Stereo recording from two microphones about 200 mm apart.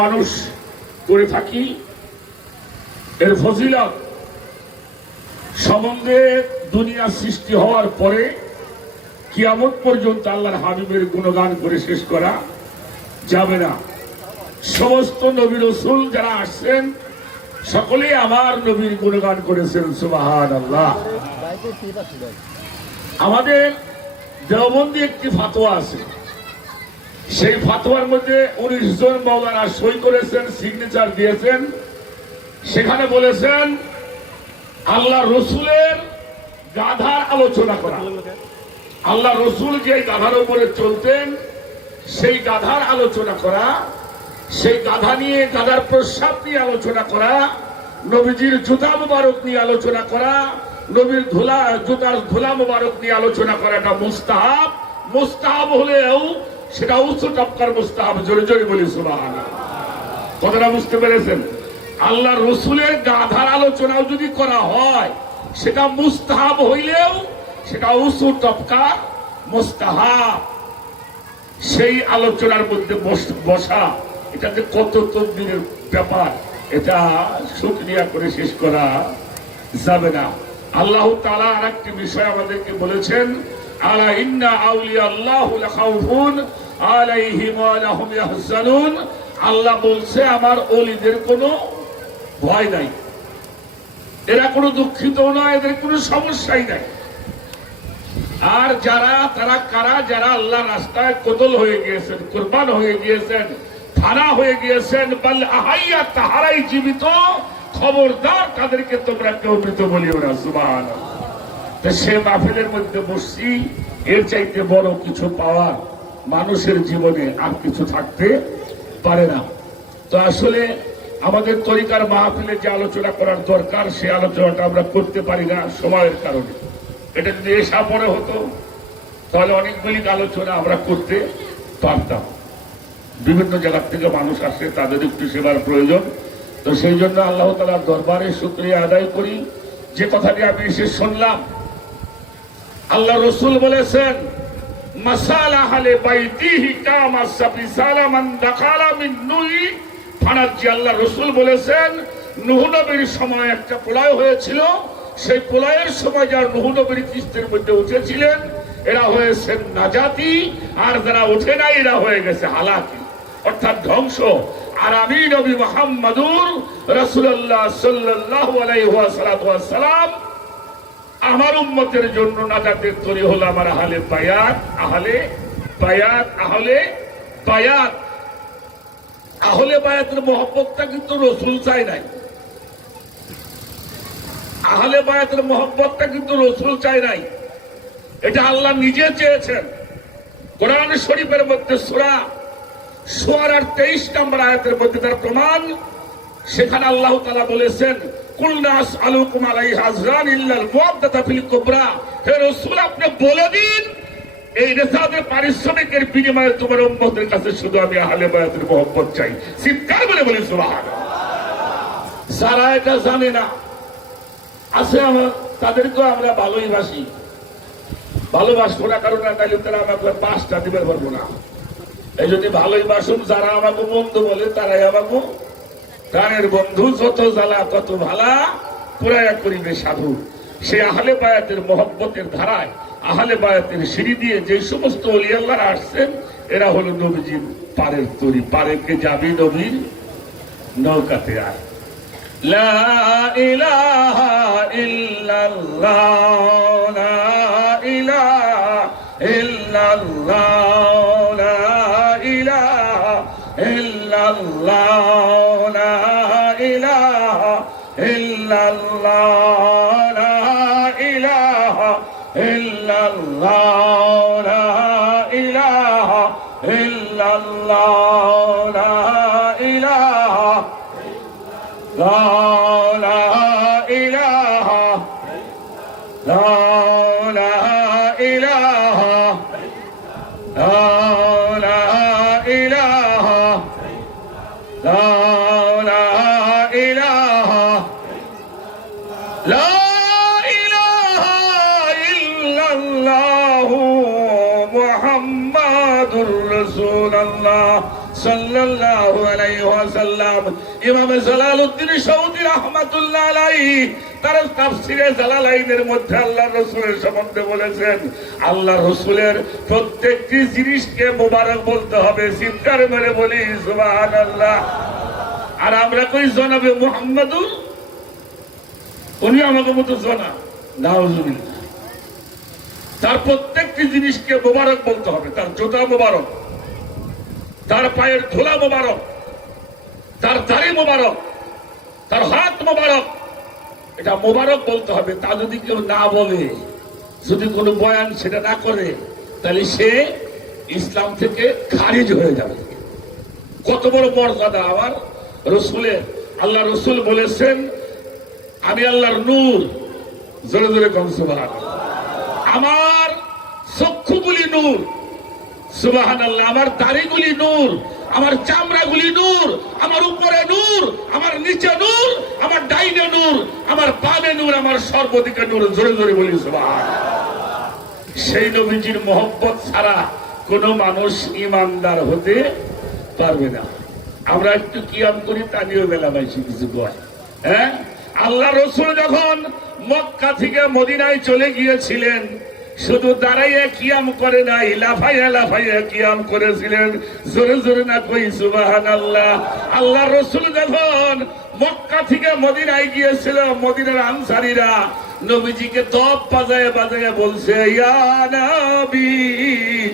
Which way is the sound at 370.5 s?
55° left (ahead or behind).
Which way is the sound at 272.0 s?
30° left (ahead or behind).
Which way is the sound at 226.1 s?
55° left (ahead or behind).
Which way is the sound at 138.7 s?
55° left (ahead or behind).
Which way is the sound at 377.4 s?
55° left (ahead or behind).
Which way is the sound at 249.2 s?
55° left (ahead or behind).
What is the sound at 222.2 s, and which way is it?
A man's voice, 55° left (ahead or behind).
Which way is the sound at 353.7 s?
55° left (ahead or behind).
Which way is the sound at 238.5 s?
55° left (ahead or behind).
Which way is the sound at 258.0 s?
50° left (ahead or behind).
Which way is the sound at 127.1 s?
55° left (ahead or behind).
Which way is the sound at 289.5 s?
55° left (ahead or behind).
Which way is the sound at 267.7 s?
30° left (ahead or behind).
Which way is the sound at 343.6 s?
55° left (ahead or behind).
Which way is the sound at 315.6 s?
55° left (ahead or behind).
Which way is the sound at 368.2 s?
55° left (ahead or behind).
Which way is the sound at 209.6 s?
55° left (ahead or behind).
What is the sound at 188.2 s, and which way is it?
A man's voice, 55° left (ahead or behind).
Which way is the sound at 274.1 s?
40° left (ahead or behind).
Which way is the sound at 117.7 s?
50° left (ahead or behind).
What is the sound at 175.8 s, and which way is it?
A man's voice, 55° left (ahead or behind).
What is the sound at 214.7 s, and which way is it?
A man's voice, 55° left (ahead or behind).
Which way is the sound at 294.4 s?
55° left (ahead or behind).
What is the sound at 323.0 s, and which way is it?
A man's voice, 55° left (ahead or behind).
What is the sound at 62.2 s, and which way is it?
A man's voice, 50° left (ahead or behind).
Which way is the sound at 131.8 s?
55° left (ahead or behind).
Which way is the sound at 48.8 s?
50° left (ahead or behind).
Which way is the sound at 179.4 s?
55° left (ahead or behind).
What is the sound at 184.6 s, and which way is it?
A man's voice, 55° left (ahead or behind).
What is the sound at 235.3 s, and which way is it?
A man's voice, 55° left (ahead or behind).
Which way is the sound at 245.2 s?
55° left (ahead or behind).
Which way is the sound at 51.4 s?
55° left (ahead or behind).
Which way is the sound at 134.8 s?
55° left (ahead or behind).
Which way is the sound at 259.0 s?
50° left (ahead or behind).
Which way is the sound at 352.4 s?
55° left (ahead or behind).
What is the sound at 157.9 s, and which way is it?
A man's voice, 55° left (ahead or behind).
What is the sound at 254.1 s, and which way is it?
Music, 55° left (ahead or behind).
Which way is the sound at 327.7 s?
55° left (ahead or behind).